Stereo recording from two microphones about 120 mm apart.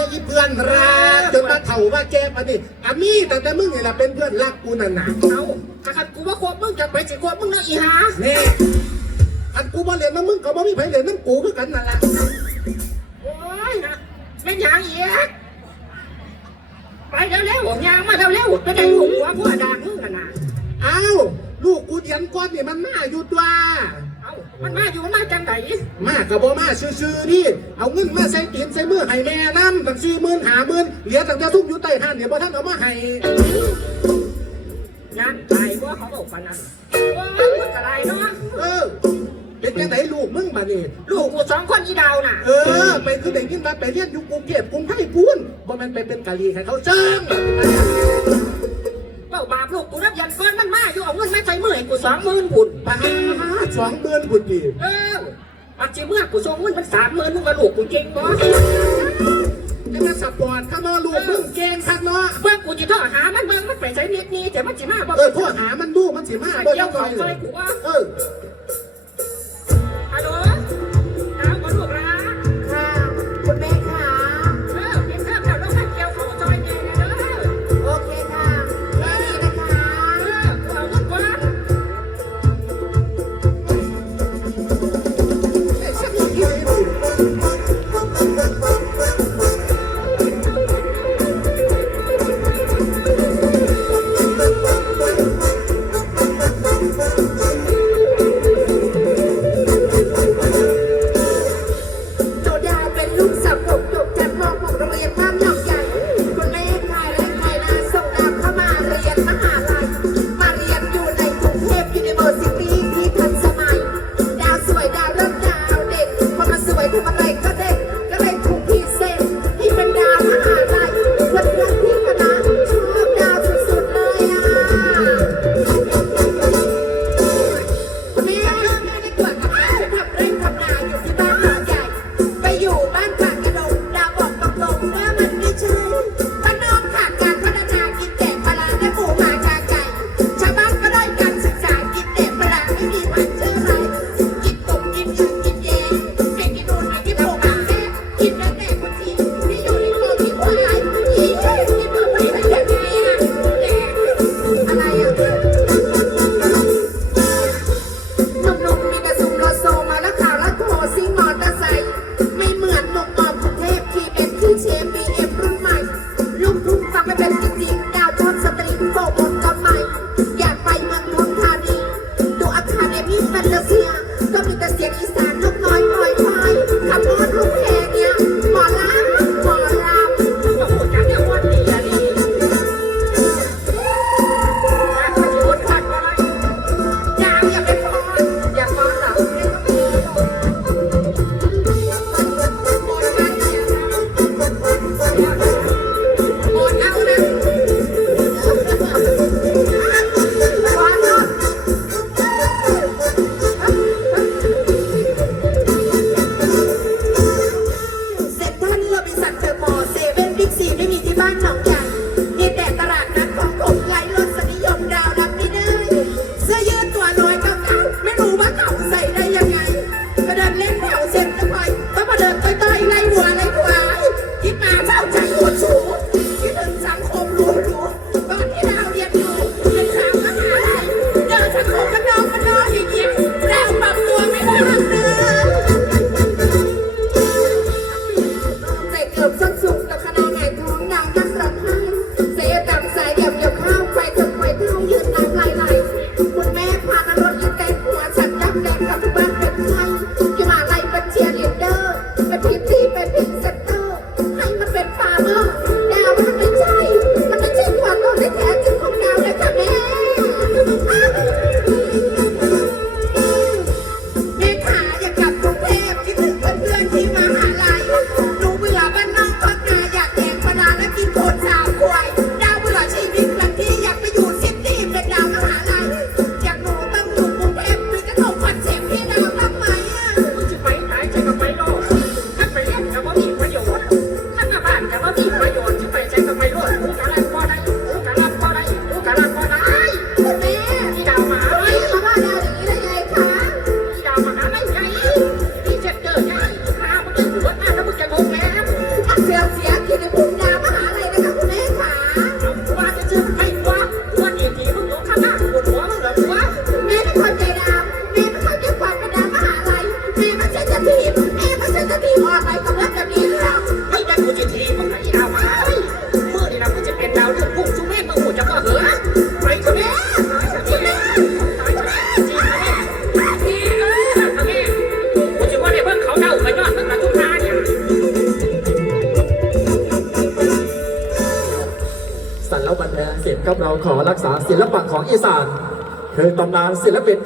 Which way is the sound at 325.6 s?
10° right (ahead or behind).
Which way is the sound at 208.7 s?
30° right (ahead or behind).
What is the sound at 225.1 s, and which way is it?
Music, 30° right (ahead or behind).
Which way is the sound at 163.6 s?
25° left (ahead or behind).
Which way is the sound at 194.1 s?
30° right (ahead or behind).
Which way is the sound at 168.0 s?
30° right (ahead or behind).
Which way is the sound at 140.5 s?
25° right (ahead or behind).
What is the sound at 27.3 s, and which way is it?
A woman's voice, 30° left (ahead or behind).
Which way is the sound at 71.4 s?
25° right (ahead or behind).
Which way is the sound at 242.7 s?
35° right (ahead or behind).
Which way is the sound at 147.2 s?
30° right (ahead or behind).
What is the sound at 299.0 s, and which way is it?
Music, 30° right (ahead or behind).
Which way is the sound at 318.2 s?
25° right (ahead or behind).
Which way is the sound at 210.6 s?
25° left (ahead or behind).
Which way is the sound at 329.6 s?
Centre (ahead or behind).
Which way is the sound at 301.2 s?
30° right (ahead or behind).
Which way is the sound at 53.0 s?
25° left (ahead or behind).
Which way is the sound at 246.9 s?
30° right (ahead or behind).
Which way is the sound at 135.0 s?
35° right (ahead or behind).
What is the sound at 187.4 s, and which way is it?
Music, 25° left (ahead or behind).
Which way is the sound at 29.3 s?
30° right (ahead or behind).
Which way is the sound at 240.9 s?
30° right (ahead or behind).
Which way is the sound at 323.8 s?
15° right (ahead or behind).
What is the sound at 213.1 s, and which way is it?
Music, 30° right (ahead or behind).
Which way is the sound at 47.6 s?
35° right (ahead or behind).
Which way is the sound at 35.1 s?
30° right (ahead or behind).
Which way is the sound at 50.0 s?
30° right (ahead or behind).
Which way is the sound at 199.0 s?
30° left (ahead or behind).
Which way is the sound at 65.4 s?
35° right (ahead or behind).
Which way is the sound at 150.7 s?
30° left (ahead or behind).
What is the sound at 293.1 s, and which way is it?
Music, 30° right (ahead or behind).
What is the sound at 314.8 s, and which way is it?
Music, 25° right (ahead or behind).